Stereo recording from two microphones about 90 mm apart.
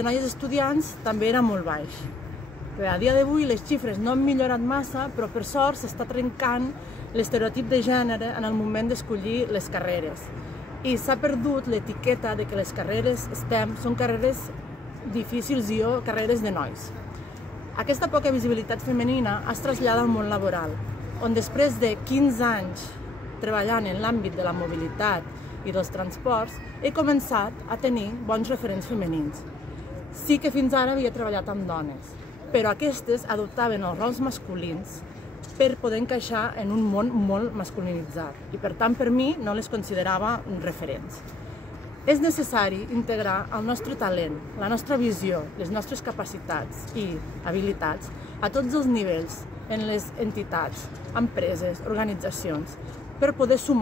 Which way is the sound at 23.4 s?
20° left (ahead or behind).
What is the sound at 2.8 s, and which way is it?
Speech, 20° left (ahead or behind).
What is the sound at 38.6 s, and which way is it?
Speech, 35° left (ahead or behind).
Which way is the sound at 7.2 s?
20° left (ahead or behind).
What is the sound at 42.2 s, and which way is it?
Speech, 20° left (ahead or behind).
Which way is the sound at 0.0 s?
20° left (ahead or behind).